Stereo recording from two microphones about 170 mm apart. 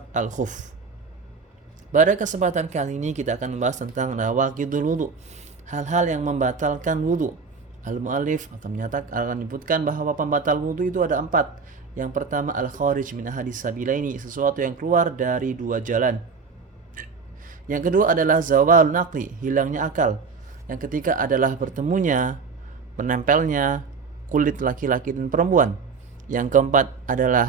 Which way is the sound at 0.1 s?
45° right (ahead or behind).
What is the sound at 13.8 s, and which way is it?
Speech, 50° right (ahead or behind).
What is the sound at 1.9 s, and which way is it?
Speech, 45° right (ahead or behind).